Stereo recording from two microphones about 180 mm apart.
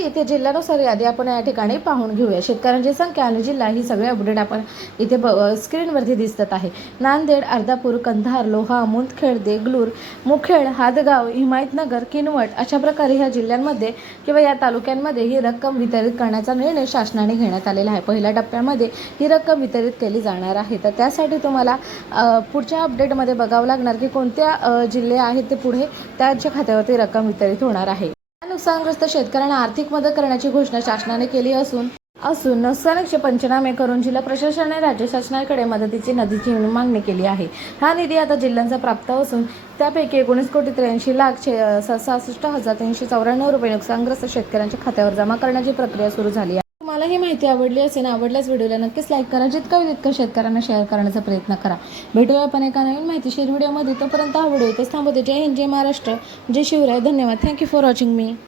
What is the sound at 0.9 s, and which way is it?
A woman's voice, 5° left (ahead or behind).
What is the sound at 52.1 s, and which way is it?
A woman's voice, 35° right (ahead or behind).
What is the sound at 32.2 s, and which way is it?
A woman's voice, 10° left (ahead or behind).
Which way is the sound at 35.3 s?
10° right (ahead or behind).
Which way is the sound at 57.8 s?
50° right (ahead or behind).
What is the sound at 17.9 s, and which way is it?
A woman's voice, 20° right (ahead or behind).